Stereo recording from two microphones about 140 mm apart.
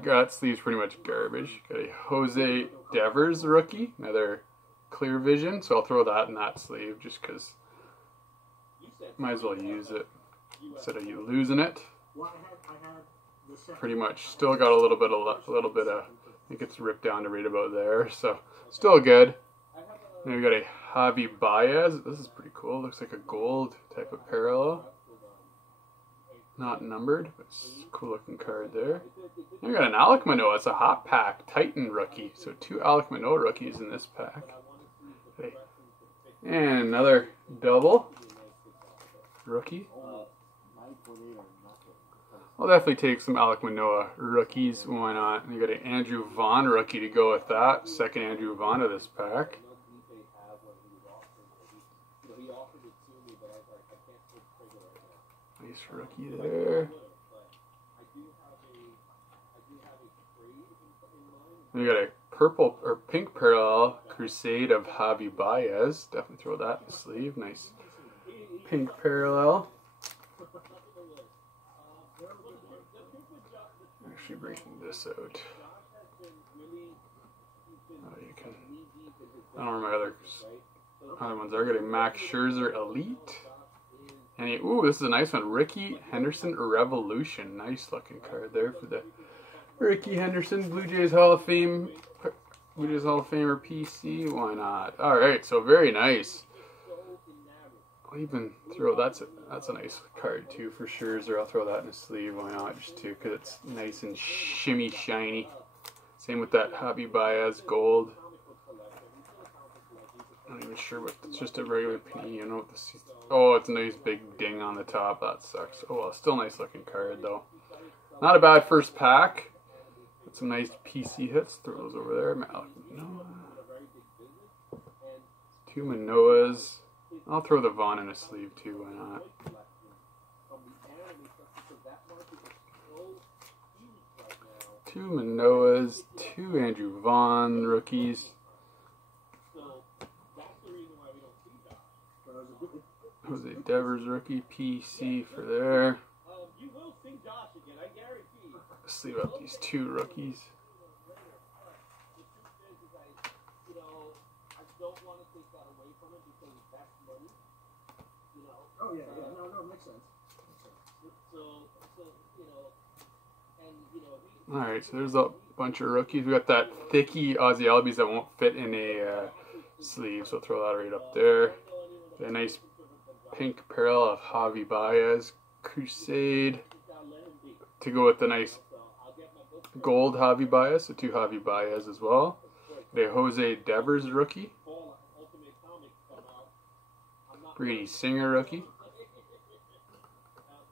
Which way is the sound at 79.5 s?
15° right (ahead or behind).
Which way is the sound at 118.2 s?
10° right (ahead or behind).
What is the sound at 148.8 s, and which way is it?
Speech, 10° right (ahead or behind).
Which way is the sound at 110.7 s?
10° right (ahead or behind).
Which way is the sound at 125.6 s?
10° right (ahead or behind).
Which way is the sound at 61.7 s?
15° right (ahead or behind).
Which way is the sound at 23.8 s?
10° right (ahead or behind).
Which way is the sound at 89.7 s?
20° right (ahead or behind).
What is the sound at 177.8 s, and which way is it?
Speech, 10° right (ahead or behind).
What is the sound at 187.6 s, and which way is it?
Speech, 10° right (ahead or behind).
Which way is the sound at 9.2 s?
15° right (ahead or behind).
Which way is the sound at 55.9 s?
5° left (ahead or behind).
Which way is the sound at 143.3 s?
10° right (ahead or behind).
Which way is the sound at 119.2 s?
10° right (ahead or behind).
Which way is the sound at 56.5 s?
10° right (ahead or behind).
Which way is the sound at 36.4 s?
20° right (ahead or behind).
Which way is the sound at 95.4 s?
10° right (ahead or behind).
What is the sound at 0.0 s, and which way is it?
Speech, 15° right (ahead or behind).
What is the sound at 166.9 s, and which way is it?
Speech, 10° right (ahead or behind).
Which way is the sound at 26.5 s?
10° right (ahead or behind).